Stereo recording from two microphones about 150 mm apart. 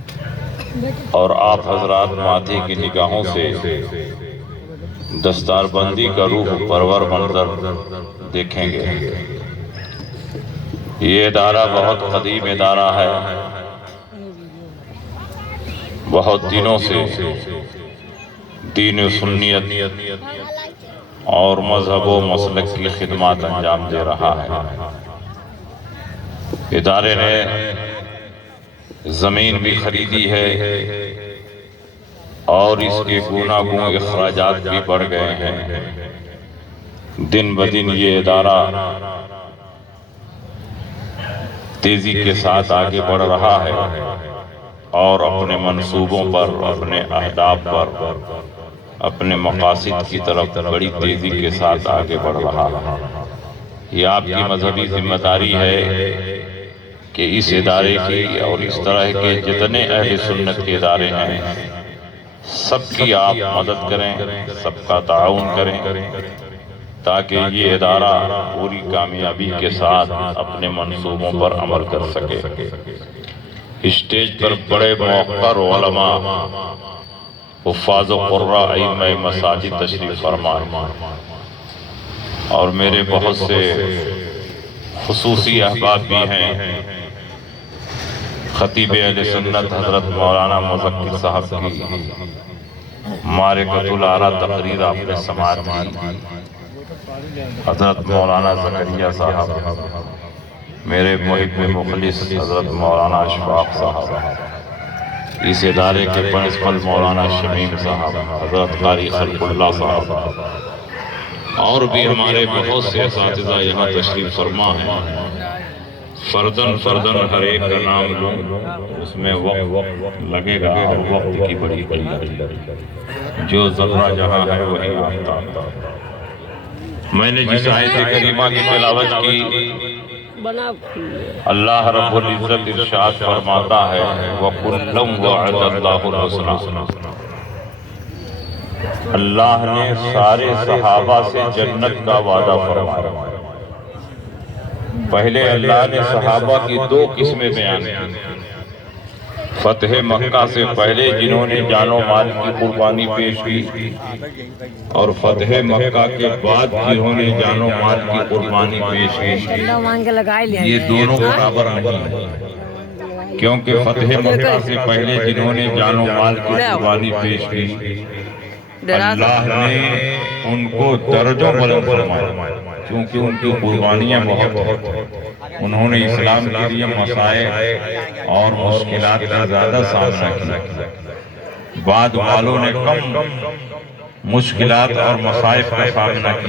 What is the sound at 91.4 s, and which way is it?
A man's voice, 55° right (ahead or behind).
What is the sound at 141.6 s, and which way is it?
A man's voice, 30° right (ahead or behind).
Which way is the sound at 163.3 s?
Centre (ahead or behind).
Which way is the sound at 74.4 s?
25° right (ahead or behind).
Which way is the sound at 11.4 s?
15° right (ahead or behind).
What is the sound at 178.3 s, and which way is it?
A man's voice, 65° right (ahead or behind).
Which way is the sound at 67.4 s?
25° right (ahead or behind).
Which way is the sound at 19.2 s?
25° right (ahead or behind).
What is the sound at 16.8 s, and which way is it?
Speech, 20° right (ahead or behind).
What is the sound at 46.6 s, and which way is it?
Speech, 20° right (ahead or behind).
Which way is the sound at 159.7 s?
90° left.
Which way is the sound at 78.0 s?
35° right (ahead or behind).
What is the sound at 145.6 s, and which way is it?
A man's voice, 25° right (ahead or behind).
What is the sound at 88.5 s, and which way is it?
A man's voice, 35° right (ahead or behind).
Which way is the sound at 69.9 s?
35° right (ahead or behind).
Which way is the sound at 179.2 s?
5° right (ahead or behind).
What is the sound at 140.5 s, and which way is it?
A man's voice, 20° right (ahead or behind).